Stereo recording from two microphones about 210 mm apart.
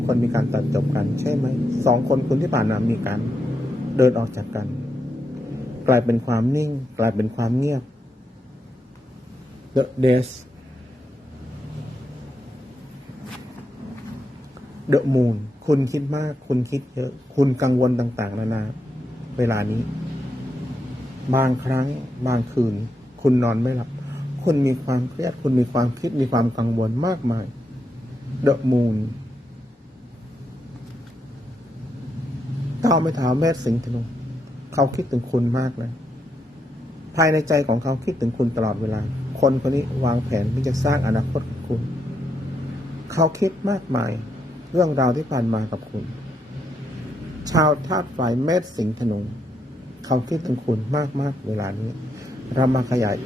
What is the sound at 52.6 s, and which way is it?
Speech, 15° right (ahead or behind).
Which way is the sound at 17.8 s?
15° right (ahead or behind).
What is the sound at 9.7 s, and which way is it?
A man's voice, 25° right (ahead or behind).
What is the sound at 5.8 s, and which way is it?
A man's voice, 15° right (ahead or behind).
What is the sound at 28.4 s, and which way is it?
A man's voice, 20° right (ahead or behind).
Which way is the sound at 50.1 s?
15° right (ahead or behind).